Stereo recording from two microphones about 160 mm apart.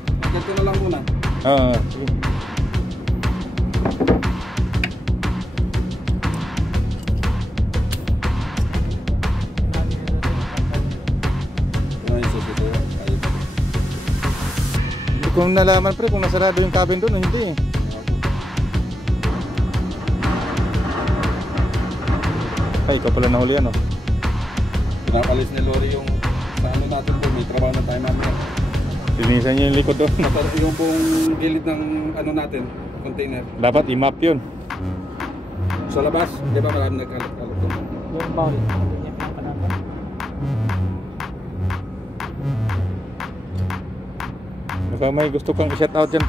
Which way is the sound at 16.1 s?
Centre (ahead or behind).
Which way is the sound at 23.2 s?
25° right (ahead or behind).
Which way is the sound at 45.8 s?
30° right (ahead or behind).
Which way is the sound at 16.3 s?
25° right (ahead or behind).